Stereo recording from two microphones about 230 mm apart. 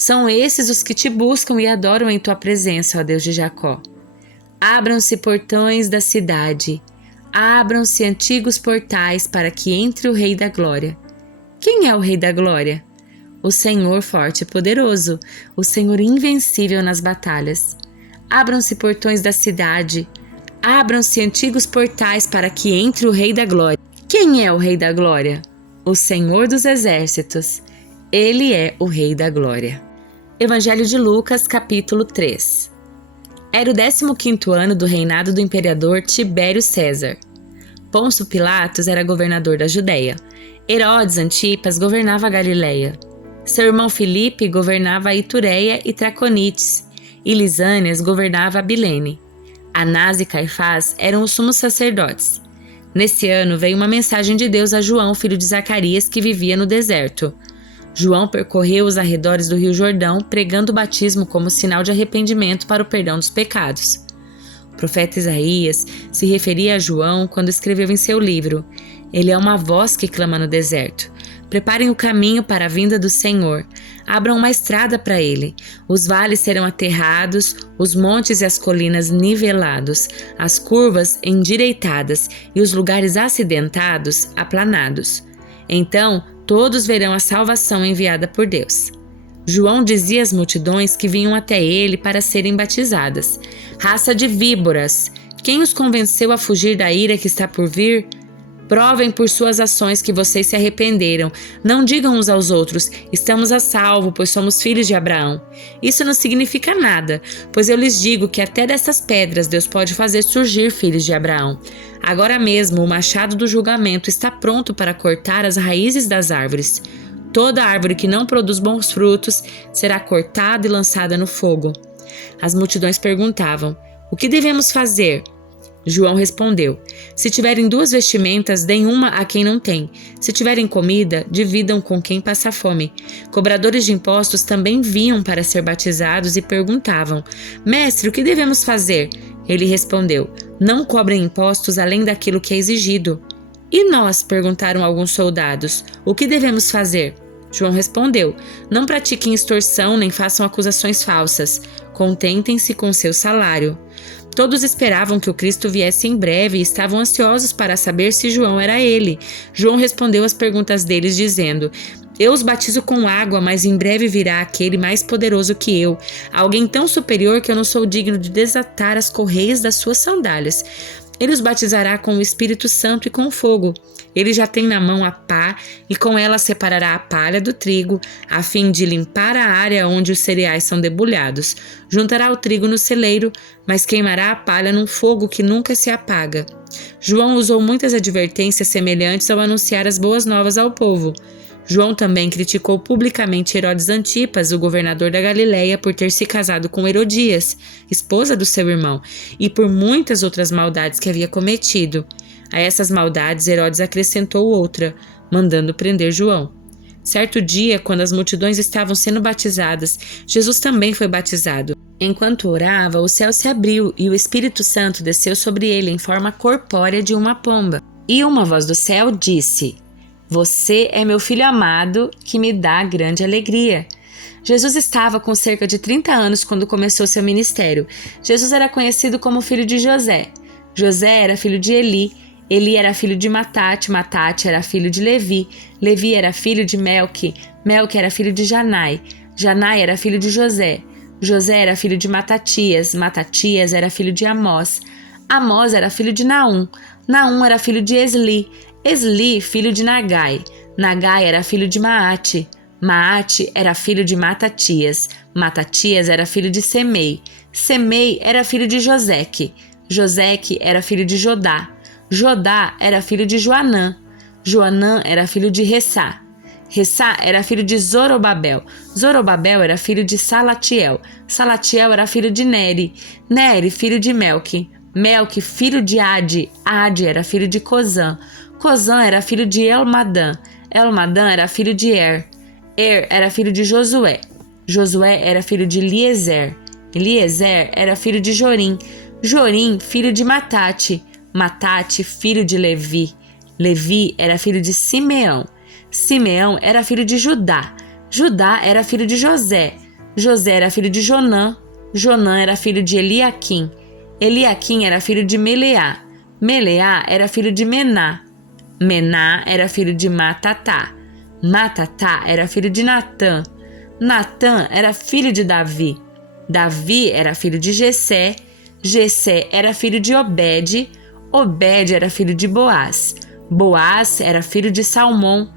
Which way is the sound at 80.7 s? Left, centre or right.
Left.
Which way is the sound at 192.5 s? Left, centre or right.
Left.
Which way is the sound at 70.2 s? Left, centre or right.
Left.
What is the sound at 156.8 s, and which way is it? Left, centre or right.
Speech, left.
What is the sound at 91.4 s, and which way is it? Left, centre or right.
Speech, right.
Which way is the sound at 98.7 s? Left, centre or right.
Left.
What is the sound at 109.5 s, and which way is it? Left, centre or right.
Speech, right.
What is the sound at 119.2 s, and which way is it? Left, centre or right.
Speech, right.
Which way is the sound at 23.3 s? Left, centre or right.
Left.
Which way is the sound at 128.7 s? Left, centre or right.
Left.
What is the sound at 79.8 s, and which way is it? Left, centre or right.
Speech, left.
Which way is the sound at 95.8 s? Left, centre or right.
Left.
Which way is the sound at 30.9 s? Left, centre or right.
Left.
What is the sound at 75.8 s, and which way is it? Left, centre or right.
Speech, left.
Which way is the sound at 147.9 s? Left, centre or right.
Left.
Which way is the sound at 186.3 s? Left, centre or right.
Right.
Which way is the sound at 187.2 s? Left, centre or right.
Left.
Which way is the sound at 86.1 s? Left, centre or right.
Left.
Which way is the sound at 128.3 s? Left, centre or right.
Left.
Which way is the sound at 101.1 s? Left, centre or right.
Left.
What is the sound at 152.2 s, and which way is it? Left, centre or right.
Speech, left.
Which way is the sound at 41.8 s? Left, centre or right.
Left.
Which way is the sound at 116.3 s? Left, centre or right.
Left.